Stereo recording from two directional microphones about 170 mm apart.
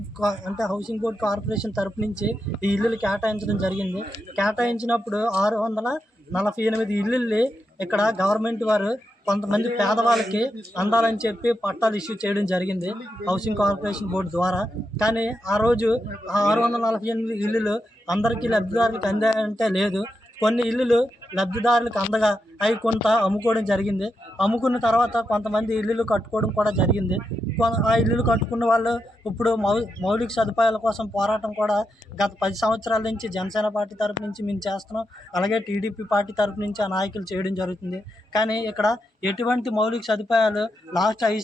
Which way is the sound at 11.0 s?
5° right (ahead or behind).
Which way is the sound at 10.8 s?
15° left (ahead or behind).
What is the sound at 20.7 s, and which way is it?
A man's voice, centre (ahead or behind).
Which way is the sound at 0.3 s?
Centre (ahead or behind).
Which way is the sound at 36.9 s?
20° left (ahead or behind).